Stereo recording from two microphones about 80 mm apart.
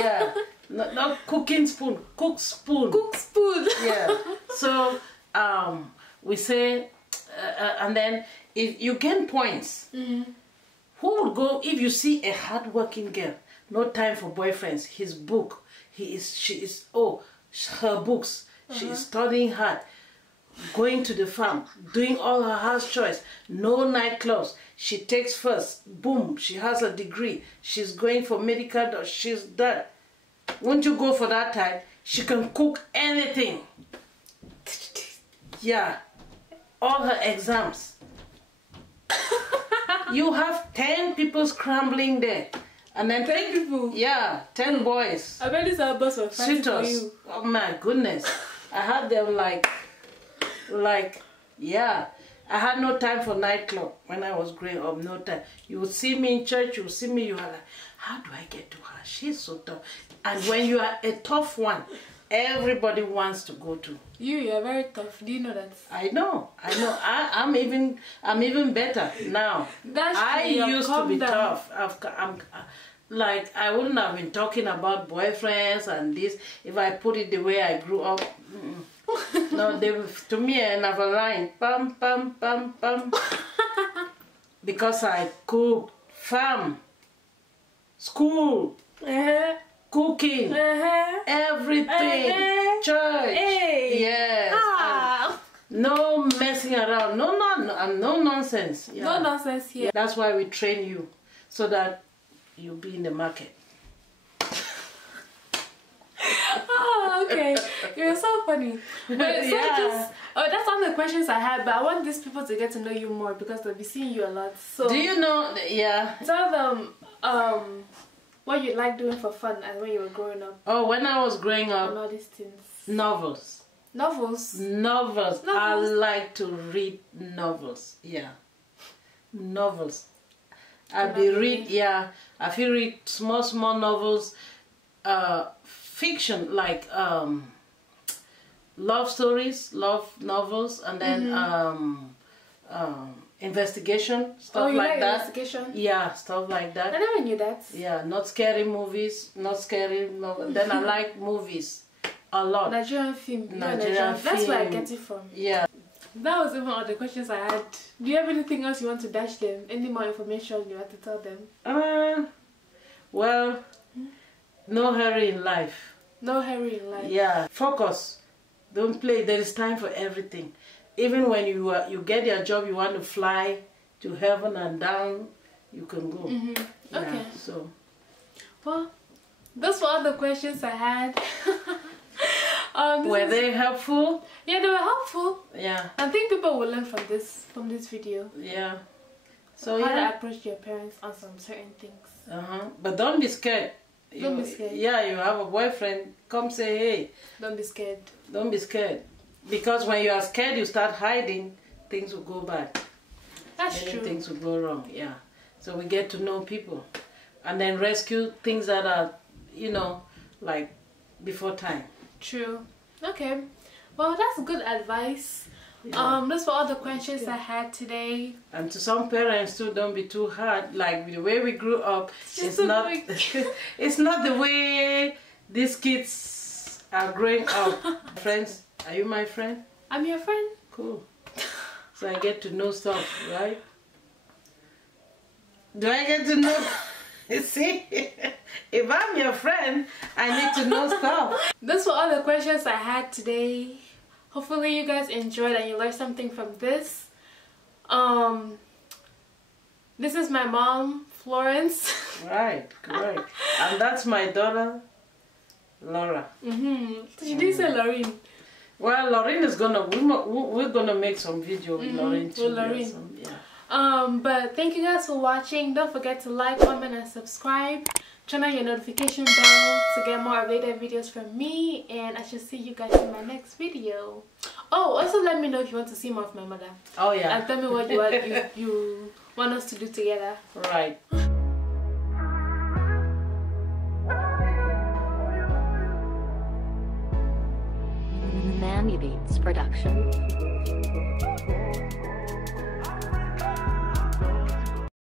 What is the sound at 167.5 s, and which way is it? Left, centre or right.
Speech, centre.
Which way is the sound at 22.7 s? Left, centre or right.
Centre.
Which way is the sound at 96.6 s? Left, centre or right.
Centre.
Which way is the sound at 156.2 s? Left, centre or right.
Centre.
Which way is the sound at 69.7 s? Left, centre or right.
Centre.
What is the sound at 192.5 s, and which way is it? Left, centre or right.
Speech, centre.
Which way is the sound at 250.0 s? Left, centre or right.
Centre.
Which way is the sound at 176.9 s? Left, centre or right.
Centre.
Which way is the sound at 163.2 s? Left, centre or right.
Centre.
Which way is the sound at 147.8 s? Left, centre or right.
Centre.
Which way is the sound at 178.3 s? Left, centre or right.
Centre.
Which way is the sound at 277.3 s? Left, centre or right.
Centre.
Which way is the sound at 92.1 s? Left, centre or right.
Centre.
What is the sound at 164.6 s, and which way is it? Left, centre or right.
Speech, centre.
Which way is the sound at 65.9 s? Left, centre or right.
Centre.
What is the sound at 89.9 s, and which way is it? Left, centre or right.
Speech, centre.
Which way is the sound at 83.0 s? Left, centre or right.
Centre.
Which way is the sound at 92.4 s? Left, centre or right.
Centre.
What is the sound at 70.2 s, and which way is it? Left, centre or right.
Speech, centre.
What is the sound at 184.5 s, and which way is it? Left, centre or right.
Speech, centre.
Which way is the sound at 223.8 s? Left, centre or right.
Centre.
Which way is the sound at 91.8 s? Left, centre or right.
Centre.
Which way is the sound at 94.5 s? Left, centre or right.
Centre.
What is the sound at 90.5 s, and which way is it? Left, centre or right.
Speech, centre.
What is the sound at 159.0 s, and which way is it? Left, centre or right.
Speech, centre.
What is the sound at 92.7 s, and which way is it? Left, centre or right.
Speech, centre.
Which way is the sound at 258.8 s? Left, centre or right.
Centre.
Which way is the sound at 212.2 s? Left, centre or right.
Centre.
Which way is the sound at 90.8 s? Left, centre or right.
Centre.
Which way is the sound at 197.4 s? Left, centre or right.
Centre.